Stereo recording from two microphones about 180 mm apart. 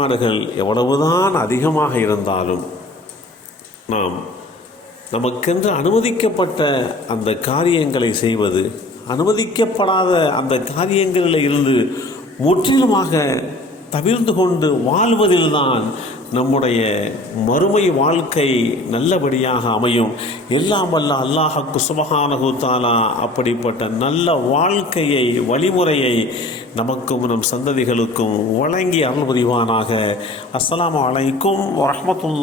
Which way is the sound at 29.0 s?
25° left (ahead or behind).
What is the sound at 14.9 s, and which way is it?
A man's voice, 40° left (ahead or behind).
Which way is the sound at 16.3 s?
35° left (ahead or behind).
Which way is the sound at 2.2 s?
30° left (ahead or behind).